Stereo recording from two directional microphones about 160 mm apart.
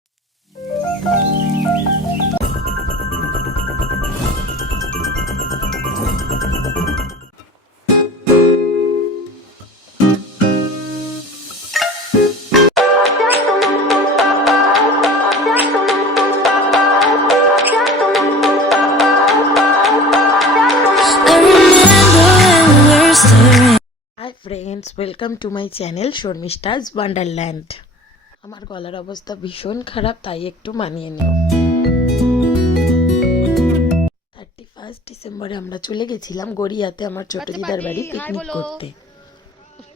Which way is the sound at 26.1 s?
30° left (ahead or behind).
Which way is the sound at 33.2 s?
Centre (ahead or behind).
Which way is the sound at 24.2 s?
35° left (ahead or behind).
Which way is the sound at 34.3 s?
30° left (ahead or behind).